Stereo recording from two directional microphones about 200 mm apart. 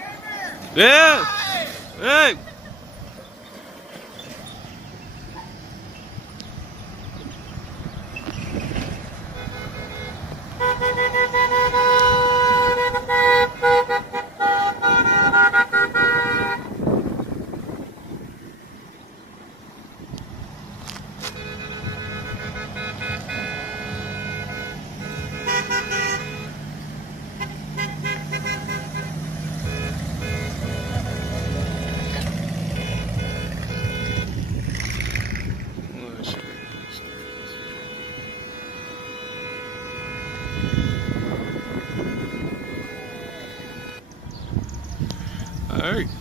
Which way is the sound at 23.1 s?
5° right (ahead or behind).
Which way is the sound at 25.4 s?
50° right (ahead or behind).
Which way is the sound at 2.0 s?
Centre (ahead or behind).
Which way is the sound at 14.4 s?
15° right (ahead or behind).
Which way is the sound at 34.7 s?
55° right (ahead or behind).